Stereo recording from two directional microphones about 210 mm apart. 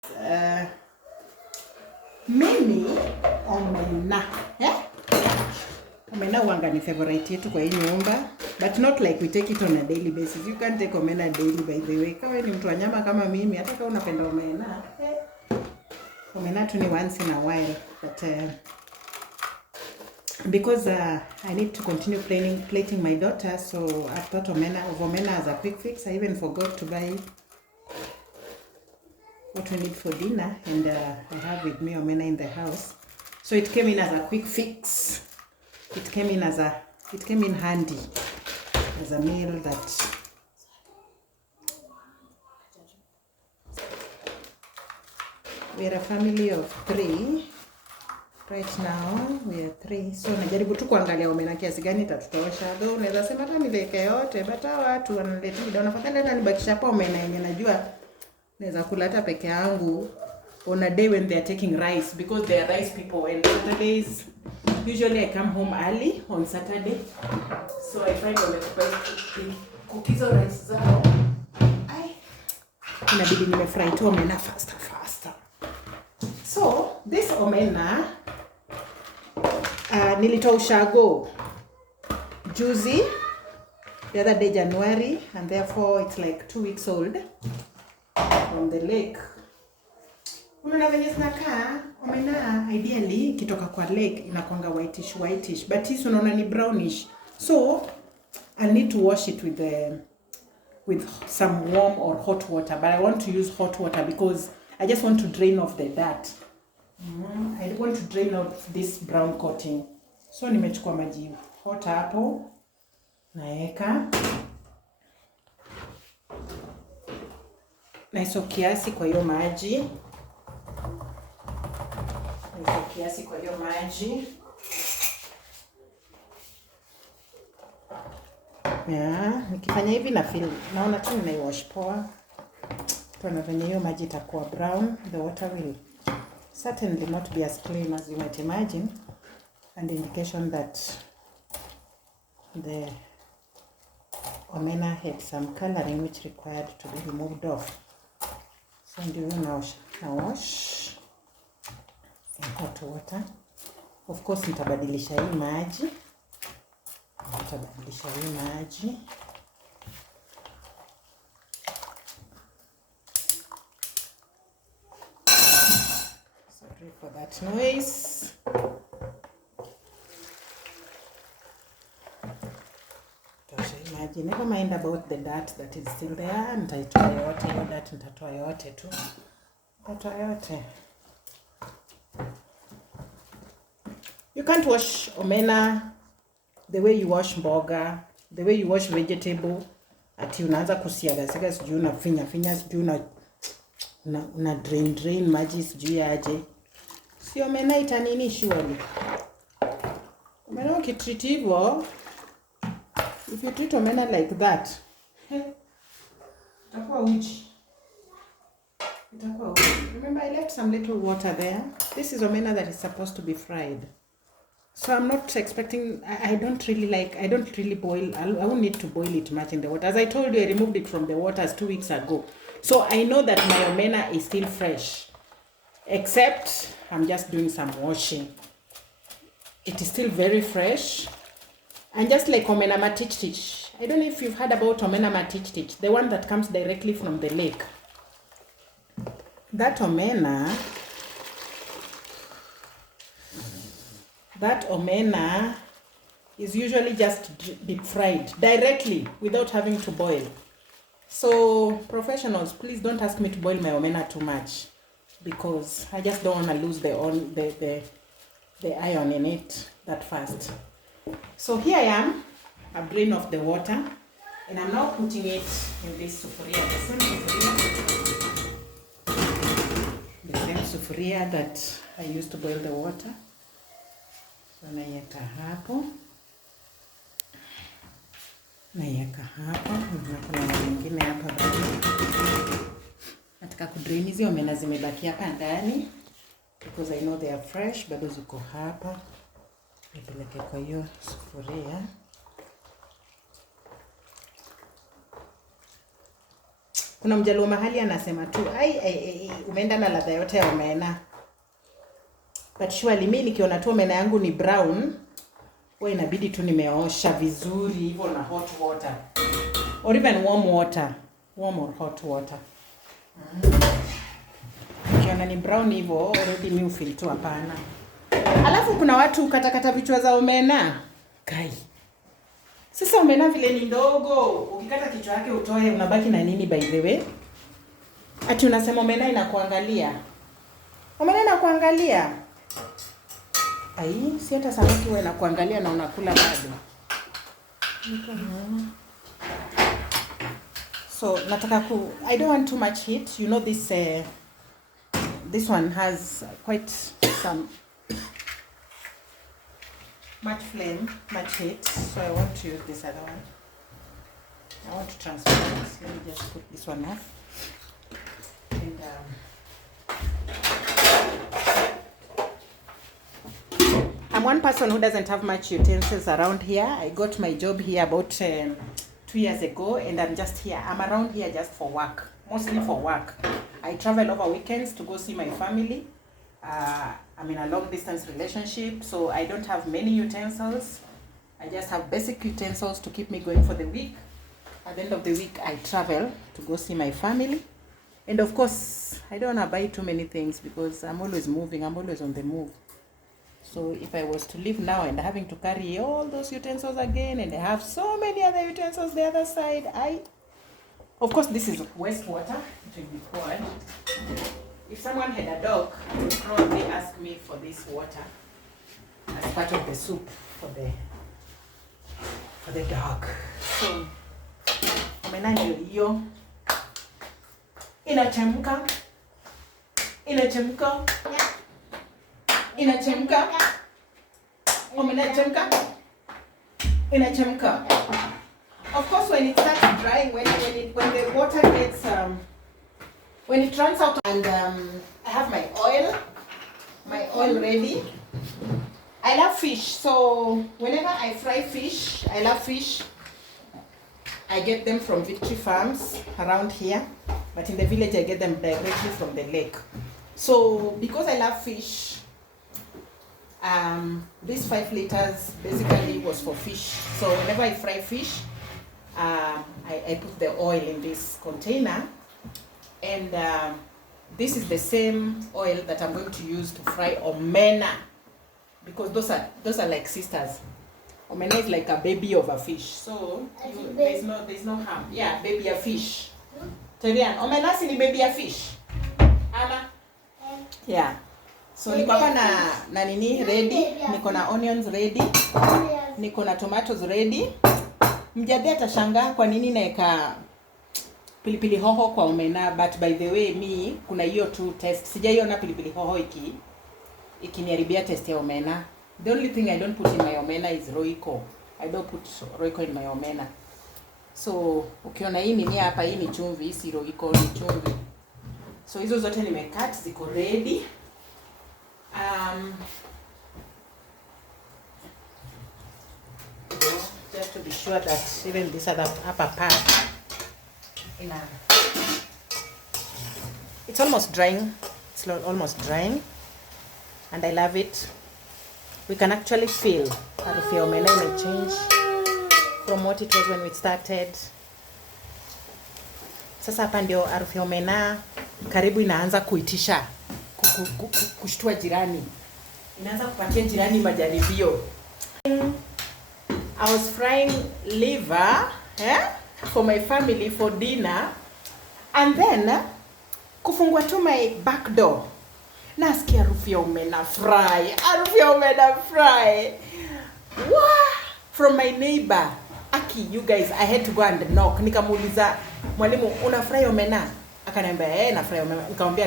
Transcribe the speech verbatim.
uh, mini omena. Yeah? Omena wanga ni favorite yetu kwa hii nyumba, but not like we take it on a daily basis. You can't take omena daily, by the way. Kama ni mtu wa nyama kama mimi, hata kama unapenda omena, eh, omena tu ni once in a while. But uh, because uh, I need to continue plating, plating my daughter, so I thought omena, of omena as a quick fix. I even forgot to buy what we need for dinner, and uh, I have with me omena in the house, so it came in as a quick fix. It came in as a, it came in handy as a meal that we are a family of three right now. We are three, so najaribu tu kuangalia omena kiasi gani itatutosha. Though unaweza sema hata nileke yote, but watu wanaleta ndio nafadhali hata nibakisha hapo omena yenye najua naweza kula hata peke yangu on a day when they are taking rice, because they are rice people. And Saturdays, usually I come home early on Saturday, so I find on the cookies or rice zao. I inabidi nimefry tu omena faster faster. So this omena uh, nilitoa ushago juicy the other day, January, and therefore it's like two weeks old from the lake. Unaona venye zinakaa omena, ideally kitoka kwa lake inakuanga whitish whitish, but hii unaona ni brownish, so I need to wash it with the with some warm or hot water, but I want to use hot water because I just want to drain off the dirt. Mm, I want to drain off this brown coating, so nimechukua maji hot hapo naeka na iso kiasi kwa hiyo maji. Iso kiasi kwa hiyo maji. Yeah, nikifanya hivi na feel naona tu ninaiwash poa. Tuona venye hiyo maji itakuwa brown. The water will certainly not be as clean as you might imagine, and indication that the omena had some coloring which required to be removed off. So ndio now now wash in hot water. Of course nitabadilisha hii maji. Nitabadilisha hii maji. Sorry for that noise. Never mind about the dirt that is still there. Nitatoa yote, hiyo dirt nitatoa yote tu. Nitatoa yote. You can't wash omena the way you wash mboga, the way you wash vegetable. Ati unaanza kusiaga siga, sijui unafinya finya, sijui una una, una drain drain maji, sijui aje. Si omena itanini surely. Omena ukitreat hivyo, if you treat omena like that, itakuwa uji. Itakuwa uji. Remember, I left some little water there. This is omena that is supposed to be fried. So I'm not expecting, I, I don't really like, I don't really boil, I, I won't need to boil it much in the water. As I told you, I removed it from the waters two weeks ago. So I know that my omena is still fresh. Except, I'm just doing some washing. It is still very fresh. And just like omena matichtich, I don't know if you've heard about omena matichtich, the one that comes directly from the lake. That omena, that omena is usually just deep fried directly without having to boil. So professionals, please don't ask me to boil my omena too much, because I just don't want to lose the, on, the, the, the iron in it that fast. So here I am, I've drained off the water, and I'm now putting it in this sufuria, the same sufuria, the same sufuria that I used to boil the water. So naiweka hapo, naiweka hapo, na kuna nyingine hapa bado. Nataka kudrain hizo omena zimebaki hapa ndani, because I know they are fresh, bado ziko hapa. Nipeleke kwa hiyo sufuria. Kuna mjaluo mahali anasema tu, ai, ai, ai umeenda na ladha yote ya omena. But surely mimi nikiona tu omena yangu ni brown, wewe inabidi tu nimeosha vizuri hivyo na hot water. Or even warm water. Warm or hot water. Nikiona ni brown hivyo, already mimi feel tu hapana. Alafu kuna watu kata kata vichwa za omena. Kai. Sasa omena vile ni ndogo, ukikata kichwa yake utoe unabaki na nini by the way? Ati unasema omena inakuangalia. Omena inakuangalia. Ai, si hata samaki wewe inakuangalia na unakula bado. Mm-hmm. So, nataka ku I don't want too much heat. You know this uh, this one has quite some much flame, much heat, so I want to use this other one. I want to transfer this. Let me just put this one off. And um, I'm one person who doesn't have much utensils around here. I got my job here about um, two years ago, and I'm just here. I'm around here just for work, mostly for work. I travel over weekends to go see my family. Uh, I'm in a long distance relationship, so I don't have many utensils. I just have basic utensils to keep me going for the week. At the end of the week, I travel to go see my family. And of course, I don't want to buy too many things because I'm always moving, I'm always on the move. So if I was to leave now and having to carry all those utensils again, and I have so many other utensils the other side, I... Of course, this is wastewater, it will be poured. If someone had a dog, they would probably ask me for this water as part of the soup for the for the dog. So, omena ndio hiyo. Inachemka. Inachemka. Inachemka. Omena inachemka. Inachemka. Of course, when it starts drying, when when, it, when the water gets um when it runs out, and um, I have my oil, my oil ready. I love fish, so whenever I fry fish, I love fish. I get them from Victory Farms around here, but in the village I get them directly from the lake. So because I love fish, um, these five liters basically was for fish. So whenever I fry fish, um, I, I put the oil in this container. And uh, this is the same oil that I'm going to use to fry omena, because those are those are like sisters. Omena is like a baby of a fish, so you, there's no there's no harm. Yeah, baby a fish. Terian, omena si ni baby a fish. Ama. Yeah. So niko hapa na na nini ready, niko na onions ready, niko na tomatoes ready. Mjadhi atashangaa kwa nini naeka pilipili hoho kwa omena, but by the way me kuna hiyo tu test. Sijaiona pilipili hoho iki ikiniharibia test ya omena. The only thing I don't put in my omena is Royco. I don't put Royco in my omena. So ukiona hii nini hapa, hii ni chumvi, si Royco, ni chumvi. So hizo zote nimecut, ziko ready. Um just to be sure that even this other upper part in a, it's almost drying. It's almost drying, and I love it. We can actually feel harufu ya omena may change from what it was when we started. Sasa hapa ndio harufu ya omena karibu inaanza kuitisha, kushtua jirani, inaanza kupatia jirani majaribio. I was frying liver, eh, for my family for dinner, and then kufungua tu my back door, nasikia harufu ya omena fry, harufu ya omena fry. Wow! From my neighbor. Aki, you guys, I had to go and knock. Nikamuuliza, mwalimu, una fry omena? Akaniambia, eh, na fry omena. Nikamwambia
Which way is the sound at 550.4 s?
5° left (ahead or behind).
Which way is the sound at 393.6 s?
30° left (ahead or behind).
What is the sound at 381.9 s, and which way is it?
Speech, 10° left (ahead or behind).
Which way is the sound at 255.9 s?
20° left (ahead or behind).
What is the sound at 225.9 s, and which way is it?
Speech, 35° left (ahead or behind).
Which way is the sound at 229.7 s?
20° left (ahead or behind).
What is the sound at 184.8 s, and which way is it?
Speech, 20° left (ahead or behind).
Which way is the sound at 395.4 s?
25° left (ahead or behind).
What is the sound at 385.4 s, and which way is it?
Speech, 15° left (ahead or behind).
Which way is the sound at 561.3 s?
5° right (ahead or behind).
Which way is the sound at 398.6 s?
45° left (ahead or behind).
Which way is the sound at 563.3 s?
15° right (ahead or behind).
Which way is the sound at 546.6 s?
5° left (ahead or behind).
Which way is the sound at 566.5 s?
15° right (ahead or behind).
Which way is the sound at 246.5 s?
25° left (ahead or behind).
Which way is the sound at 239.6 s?
15° left (ahead or behind).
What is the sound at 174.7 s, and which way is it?
Speech, 20° left (ahead or behind).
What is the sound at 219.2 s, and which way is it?
Speech, 45° left (ahead or behind).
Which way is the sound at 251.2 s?
25° left (ahead or behind).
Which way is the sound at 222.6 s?
35° left (ahead or behind).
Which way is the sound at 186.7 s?
15° left (ahead or behind).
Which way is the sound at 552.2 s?
15° right (ahead or behind).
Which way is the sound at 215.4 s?
40° left (ahead or behind).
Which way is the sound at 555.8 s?
15° right (ahead or behind).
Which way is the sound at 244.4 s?
25° left (ahead or behind).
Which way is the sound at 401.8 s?
15° left (ahead or behind).